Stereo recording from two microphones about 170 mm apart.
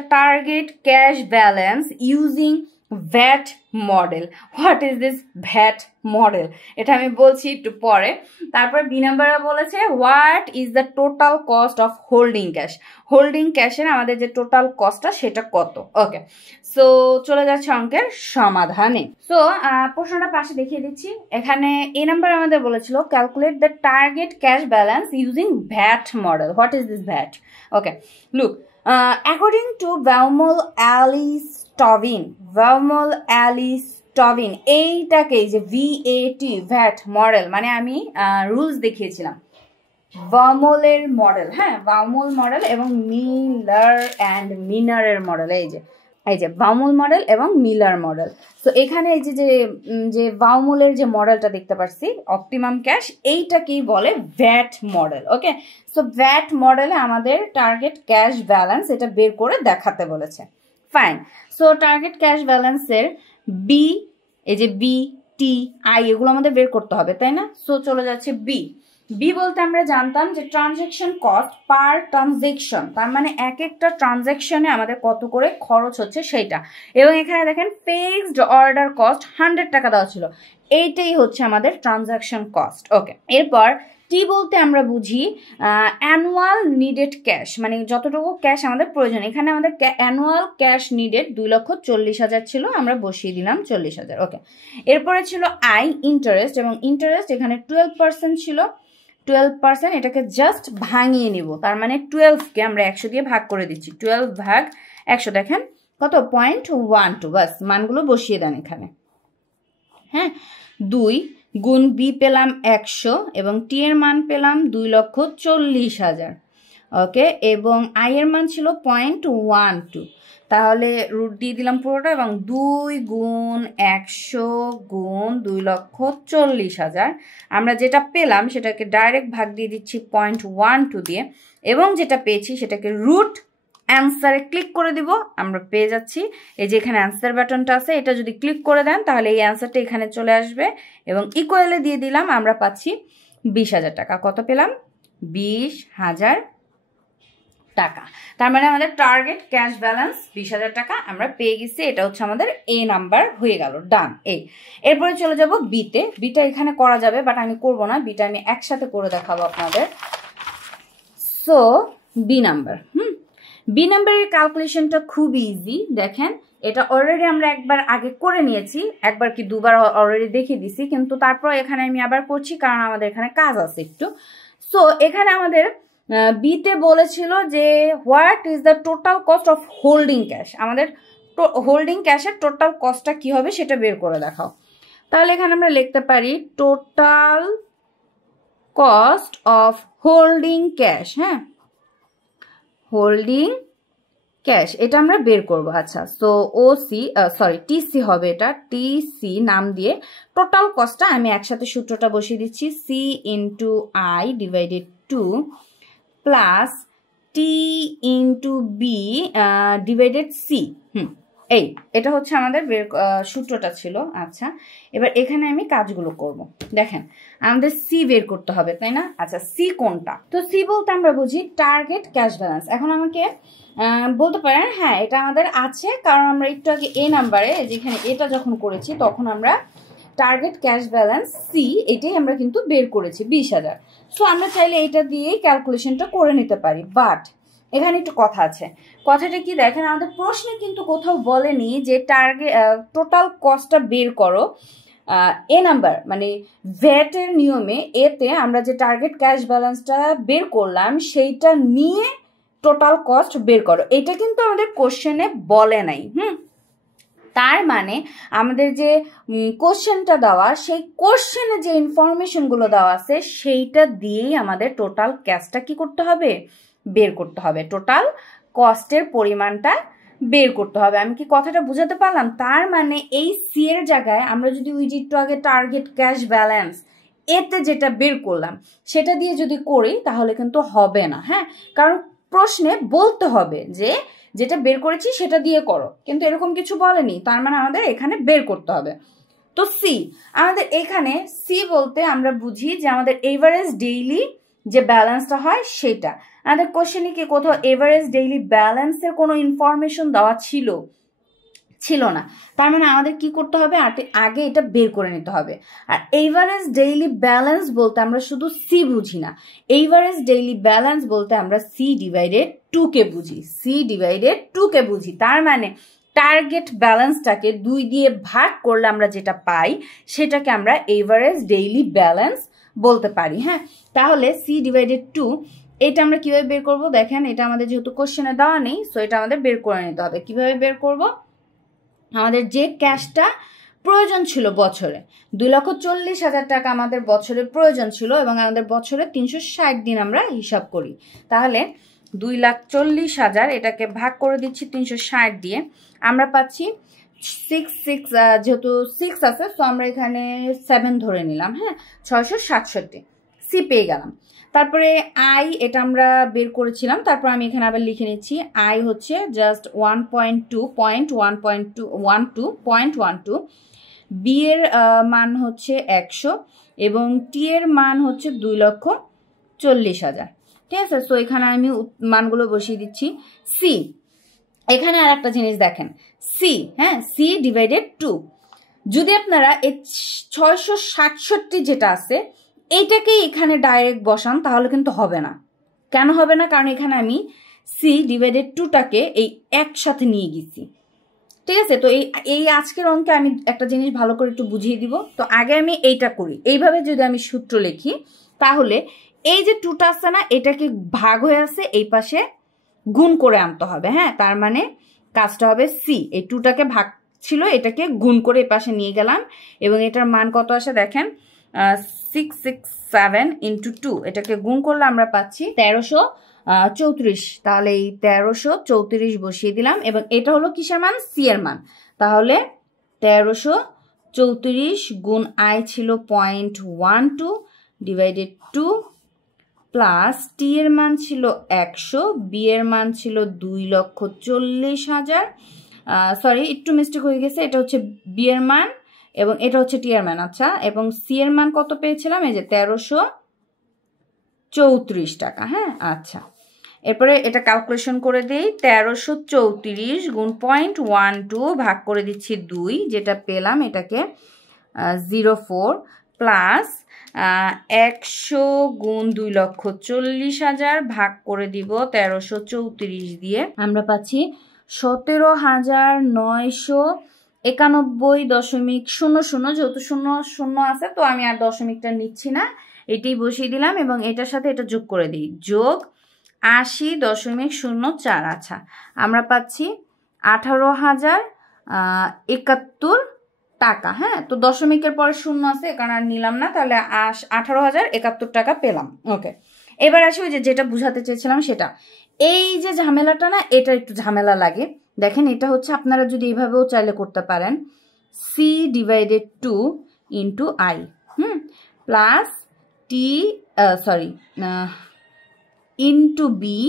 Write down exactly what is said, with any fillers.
target cash balance using V A T model. What is this V A T model? এটা আমি বলছি একটু পরে। তারপর বি নাম্বারে বলেছে what is the total cost of holding cash? Holding ক্যাশের আমাদের যে টোটাল কস্টটা সেটা কত? ওকে, সো চলে যাচ্ছে অঙ্কের সমাধানে। সো প্রশ্নটা পাশে দেখিয়ে দিচ্ছি। এখানে এ নাম্বার আমাদের বলেছিল calculate the target cash balance using V A T model. What is this V A T? Okay, look, uh, according to Baumol Alice Tobin, Baumol Alice Tobin, এইটাকে যে V A T V A T model মানে আমি rules দেখিয়েছিলাম বাউমলের model, হ্যাঁ বাউমল model এবং Miller and মিনারের model, এই যে এই যে বাউমল মডেল এবং মিলার মডেল। সো এখানে এই যে যে বাউমলের যে মডেলটা দেখতে পাচ্ছি অপটিমাম ক্যাশ, এইটাকেই বলে V A T model. Okay, so V A T মডেলে আমাদের টার্গেট ক্যাশ ব্যালেন্স এটা বের করে দেখাতে বলেছে। ফাইন, সো টার্গেট ক্যাশ ব্যালেন্সের বি, এই যে বি টি আই এগুলো আমাদের বের করতে হবে, তাই না? সো চলে যাচ্ছে বি। বি বলতে আমরা জানতাম যে ট্রানজ্যাকশন কস্ট পার ট্রানজ্যাকশন, তার মানে এক একটা ট্রানজ্যাকশনে আমাদের কত করে খরচ হচ্ছে সেইটা। এবং এখানে দেখেন ফিক্সড অর্ডার কস্ট হান্ড্রেড টাকা দেওয়া ছিল, এইটাই হচ্ছে আমাদের ট্রানজ্যাকশন কস্ট। ওকে, এরপর টি বলতে আমরা বুঝি অ্যানুয়াল নিডেড ক্যাশ, মানে যতটুকু ক্যাশ আমাদের প্রয়োজন। এখানে আমাদের অ্যানুয়াল ক্যাশ নিডেড দুই লক্ষ চল্লিশ হাজার ছিল, আমরা বসিয়ে দিলাম চল্লিশ হাজার। ওকে, এরপরে ছিল আই ইন্টারেস্ট, এবং ইন্টারেস্ট এখানে টুয়েলভ পার্সেন্ট ছিল, টুয়েলভ পার্সেন্ট এটাকে জাস্ট ভাঙিয়ে নিব, তার মানে টুয়েলভকে আমরা একশো দিয়ে ভাগ করে দিচ্ছি, টুয়েলভ ভাগ একশো, দেখেন কত পয়েন্ট ওয়ান টু, বাস মানগুলো বসিয়ে দেন এখানে। হ্যাঁ, দুই গুণ বি পেলাম একশো এবং টি এর মান পেলাম দুই লক্ষ চল্লিশ হাজার। ওকে, এবং আই এর মান ছিল পয়েন্ট ওয়ান টু, তাহলে রুট দিয়ে দিলাম পুরোটা, এবং দুই গুণ একশো গুণ দুই লক্ষ চল্লিশ হাজার আমরা যেটা পেলাম সেটাকে ডাইরেক্ট ভাগ দিয়ে দিচ্ছি পয়েন্ট ওয়ান টু দিয়ে, এবং যেটা পেয়েছি সেটাকে রুট অ্যান্সারে ক্লিক করে দিব, আমরা পেয়ে যাচ্ছি এই যে এখানে অ্যান্সার বাটনটা আছে, এটা যদি ক্লিক করে দেন তাহলে এই অ্যান্সারটা এখানে চলে আসবে, এবং ইকুয়ালে দিয়ে দিলাম, আমরা পাচ্ছি বিশ হাজার টাকা। কত পেলাম? বিশ হাজার টাকা। তার মানে আমাদের টার্গেট ক্যাশ ব্যালেন্স বিশ হাজার টাকা আমরা পেয়ে গেছি। এটা হচ্ছে আমাদের এ নাম্বার হয়ে গেল, ডান। এই এরপরে চলে যাব বিতে। বিটা এখানে করা যাবে বাট আমি করব না, বিটা আমি একসাথে করে দেখাবো আপনাদের। সো বি নাম্বার, হুম বি নাম্বারের ক্যালকুলেশনটা খুব ইজি। দেখেন এটা অলরেডি আমরা একবার আগে করে নিয়েছি, একবার কি দুবার অলরেডি দেখিয়ে দিছি, কিন্তু তারপর এখানে আমি আবার করছি কারণ আমাদের এখানে কাজ আছে একটু। সো এখানে আমাদের বিতে বলেছিল যে what is the total cost of holding cash, আমাদের হোল্ডিং ক্যাশের টোটাল কস্টটা কি হবে সেটা বের করে দেখাও। তাহলে এখানে আমরা লিখতে পারি total cost of holding cash, হ্যাঁ হোল্ডিং ক্যাশ এটা আমরা বের করব। আচ্ছা, সো ও সি সরি টিসি হবে, এটা টিসি নাম দিয়ে টোটাল কস্টটা আমি একসাথে সূত্রটা বসিয়ে দিচ্ছি, C into I divided two plus T into B divided C. হুম এই এটা হচ্ছে আমাদের বের সূত্রটা ছিল। আচ্ছা, এবার এখানে আমি কাজগুলো করব। দেখেন আমাদের সি বের করতে হবে, তাই না? আচ্ছা, সি কোনটা? তো সি বলতে আমরা বুঝি টার্গেট ক্যাশ ব্যালেন্স। এখন আমাকে বলতে পারেন হ্যাঁ এটা আমাদের আছে, কারণ আমরা একটু আগে এ নাম্বারে যেখানে এটা যখন করেছি তখন আমরা টার্গেট ক্যাশ ব্যালেন্স সি এটাই আমরা কিন্তু বের করেছি বিশ হাজার। সো আমরা চাইলে এটা দিয়েই ক্যালকুলেশনটা করে নিতে পারি, বাট এখানে একটু কথা আছে। কথাটা কি দেখেন, আমাদের প্রশ্নে কিন্তু কোথাও বলেনি যে টার্গেট টোটাল কস্টটা বের করো। এ নাম্বার মানে ভ্যাটের নিয়মে এতে আমরা যে টার্গেট ক্যাশ ব্যালেন্সটা বের করলাম সেইটা নিয়ে টোটাল কস্ট বের করো, এটা কিন্তু আমাদের কোশ্চেনে বলে নাই। হুম তার মানে আমাদের যে কোশ্চেনটা দেওয়া সেই কোশ্চেনে যে ইনফরমেশনগুলো দেওয়া আছে সেইটা দিয়েই আমাদের টোটাল ক্যাশটা কি করতে হবে, বের করতে হবে, টোটাল কস্টের পরিমাণটা বের করতে হবে। আমি কি কথাটা বুঝাতে পারলাম? তার মানে এই সি এর জায়গায় আমরা যদি উই ডিড টু আগে টার্গেট ক্যাশ ব্যালেন্স এতে যেটা বের করলাম সেটা দিয়ে যদি করি তাহলে কিন্তু হবে না, হ্যাঁ, কারণ প্রশ্নে বলতে হবে যে যেটা বের করেছি সেটা দিয়ে করো, কিন্তু এরকম কিছু বলেনি, তার মানে আমাদের এখানে বের করতে হবে। তো সি, আমাদের এখানে সি বলতে আমরা বুঝি যে আমাদের এভারেজ ডেইলি যে ব্যালেন্সটা হয় সেটা। আমাদের কোশ্চেনে কি কোথাও এভারেজ ডেইলি ব্যালেন্সের কোনো ইনফরমেশন দেওয়া ছিল ছিল না, তার মানে আমাদের কি করতে হবে, আগে এটা বের করে নিতে হবে। আর এভারেজ ডেইলি ব্যালেন্স বলতে আমরা শুধু সি বুঝি না, এভারেজ ডেইলি ব্যালেন্স বলতে আমরা সি ডিভাইডেড টু কে বুঝি, সি ডিভাইডেড টু কে বুঝি। তার মানে টার্গেট ব্যালেন্সটাকে দুই দিয়ে ভাগ করলে আমরা যেটা পাই সেটাকে আমরা এভারেজ ডেইলি ব্যালেন্স বলতে পারি, হ্যাঁ। তাহলে সি ডিভাইডেড টু এটা আমরা কিভাবে বের করব, দেখেন এটা আমাদের যেহেতু কোশ্চেনে দেওয়া নেই সো এটা আমাদের বের করে নিতে হবে। কিভাবে বের করব, আমাদের যে ক্যাশটা প্রয়োজন ছিল বছরে দুই লক্ষ চল্লিশ হাজার টাকা আমাদের বছরে প্রয়োজন ছিল এবং আমাদের বছরে তিনশো ষাট দিন আমরা হিসাব করি, তাহলে দুই লাখ চল্লিশ হাজার এটাকে ভাগ করে দিচ্ছি তিনশো ষাট দিয়ে, আমরা পাচ্ছি সিক্স সিক্স যেহেতু সিক্স আছে সো আমরা এখানে সেভেন ধরে নিলাম, হ্যাঁ, ছয়শো সাতষট্টি সি পেয়ে গেলাম। তারপরে আই এটা আমরা বের করেছিলাম, তারপর আমি এখানে আবার লিখে নিচ্ছি আই হচ্ছে just one point two point one point two one two point one two, B এর মান হচ্ছে একশো এবং টি এর মান হচ্ছে দুই লক্ষ চল্লিশ হাজার, ঠিক আছে। সো এখানে আমি মানগুলো বসিয়ে দিচ্ছি। সি, এখানে আর একটা জিনিস দেখেন সি, হ্যাঁ, সি ডিভাইডেড টু, যদি আপনারা এই ছয়শো সাতষট্টি যেটা আছে এইটাকেই এখানে ডাইরেক্ট বসান তাহলে কিন্তু হবে না। কেন হবে না? কারণ এখানে আমি সি ডিভাইডেড টুটাকে এই একসাথে নিয়ে গেছি, ঠিক আছে। তো এই এই আজকের অঙ্কে আমি একটা জিনিস ভালো করে একটু বুঝিয়ে দিব। তো আগে আমি এইটা করি, এইভাবে যদি আমি সূত্র লিখি তাহলে এই যে টুটা আছে না এটাকে ভাগ হয়ে আছে এই পাশে গুণ করে আনতে হবে, হ্যাঁ, তার মানে কাজটা হবে সি, এই টুটাকে ভাগ ছিল এটাকে গুণ করে এই পাশে নিয়ে গেলাম এবং এটার মান কত আসে দেখেন six six seven into two, এটাকে গুণ করলে আমরা পাচ্ছি তেরোশো চৌত্রিশ, তাহলে এই তেরোশো চৌত্রিশ বসিয়ে দিলাম এবং এটা হলো কিসের মান, সি এর মান, তাহলে তেরোশো চৌত্রিশ গুণ আই ছিল point one two divided two plus টি এর মান ছিল একশো, বি এর মান ছিল দুই লক্ষ চল্লিশ হাজার, সরি একটু মিস্টেক হয়ে গেছে, এটা হচ্ছে বি এর মান এবং এটা হচ্ছে টি এর মান, আচ্ছা, এবং সি এর মান কত পেয়েছিলাম, এই যে তেরোশো চৌত্রিশ টাকা, হ্যাঁ, আচ্ছা। এরপরে এটা ক্যালকুলেশন করে দিই, তেরোশো চৌত্রিশ গুণ পয়েন্ট ওয়ান টু ভাগ করে দিচ্ছি দুই, যেটা পেলাম এটাকে জিরো ফোর প্লাস একশো গুণ দুই লক্ষ চল্লিশ হাজার ভাগ করে দিব তেরোশো চৌত্রিশ দিয়ে, আমরা পাচ্ছি সতেরো হাজার নয়শো একানব্বই দশমিক শূন্য শূন্য, যেহেতু শূন্য শূন্য আছে তো আমি আর দশমিকটা নিচ্ছি না, এটাই বসিয়ে দিলাম এবং এটার সাথে এটা যোগ করে দিই, যোগ আশি দশমিক শূন্য চার, আচ্ছা আমরা পাচ্ছি আঠারো হাজার একাত্তর টাকা, হ্যাঁ। তো দশমিকের পরে শূন্য আছে কারণ আর নিলাম না, তাহলে আঠারো হাজার একাত্তর টাকা পেলাম, ওকে। এবার আসি ওই যে যেটা বুঝাতে চেয়েছিলাম সেটা, এই যে ঝামেলাটা না এটা একটু ঝামেলা লাগে, দেখেন এটা হচ্ছে আপনারা যদি এইভাবেও চাইলে করতে পারেন C divided two into I, hmm, plus T sorry into B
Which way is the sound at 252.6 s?
35° left (ahead or behind).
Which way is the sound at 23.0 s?
20° left (ahead or behind).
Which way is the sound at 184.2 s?
30° left (ahead or behind).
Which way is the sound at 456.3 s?
5° left (ahead or behind).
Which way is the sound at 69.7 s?
25° left (ahead or behind).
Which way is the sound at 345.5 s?
Centre (ahead or behind).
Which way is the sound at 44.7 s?
10° left (ahead or behind).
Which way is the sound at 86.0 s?
Centre (ahead or behind).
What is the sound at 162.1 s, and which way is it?
A woman's voice, 30° left (ahead or behind).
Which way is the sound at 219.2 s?
5° left (ahead or behind).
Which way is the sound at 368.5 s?
40° left (ahead or behind).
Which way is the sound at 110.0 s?
40° left (ahead or behind).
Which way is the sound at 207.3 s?
35° left (ahead or behind).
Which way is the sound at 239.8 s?
20° left (ahead or behind).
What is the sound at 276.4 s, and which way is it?
A woman's voice, 20° left (ahead or behind).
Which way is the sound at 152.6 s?
30° left (ahead or behind).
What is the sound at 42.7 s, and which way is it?
Speech, 45° left (ahead or behind).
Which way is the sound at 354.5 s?
35° left (ahead or behind).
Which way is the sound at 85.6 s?
15° left (ahead or behind).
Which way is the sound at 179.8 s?
20° left (ahead or behind).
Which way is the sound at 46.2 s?
15° left (ahead or behind).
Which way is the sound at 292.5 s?
10° left (ahead or behind).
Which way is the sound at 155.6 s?
25° left (ahead or behind).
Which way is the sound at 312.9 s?
25° left (ahead or behind).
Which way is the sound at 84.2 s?
45° left (ahead or behind).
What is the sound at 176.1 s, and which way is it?
A woman's voice, 25° left (ahead or behind).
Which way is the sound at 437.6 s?
35° left (ahead or behind).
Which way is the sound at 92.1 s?
50° left (ahead or behind).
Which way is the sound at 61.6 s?
30° left (ahead or behind).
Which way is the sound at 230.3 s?
20° left (ahead or behind).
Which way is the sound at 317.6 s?
30° left (ahead or behind).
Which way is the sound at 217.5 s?
60° left (ahead or behind).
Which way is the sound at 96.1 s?
25° left (ahead or behind).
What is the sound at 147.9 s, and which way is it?
A woman's voice, centre (ahead or behind).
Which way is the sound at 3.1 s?
5° left (ahead or behind).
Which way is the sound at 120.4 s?
30° left (ahead or behind).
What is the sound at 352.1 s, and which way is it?
A woman's voice, 10° left (ahead or behind).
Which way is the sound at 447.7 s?
Centre (ahead or behind).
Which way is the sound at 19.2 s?
Centre (ahead or behind).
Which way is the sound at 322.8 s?
15° left (ahead or behind).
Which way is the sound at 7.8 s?
5° left (ahead or behind).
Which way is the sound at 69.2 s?
Centre (ahead or behind).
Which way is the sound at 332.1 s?
35° left (ahead or behind).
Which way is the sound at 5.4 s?
15° left (ahead or behind).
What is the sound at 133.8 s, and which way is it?
A woman's voice, 10° right (ahead or behind).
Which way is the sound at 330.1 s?
30° left (ahead or behind).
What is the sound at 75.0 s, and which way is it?
Speech, 20° left (ahead or behind).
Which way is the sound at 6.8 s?
5° right (ahead or behind).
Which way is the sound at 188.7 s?
30° left (ahead or behind).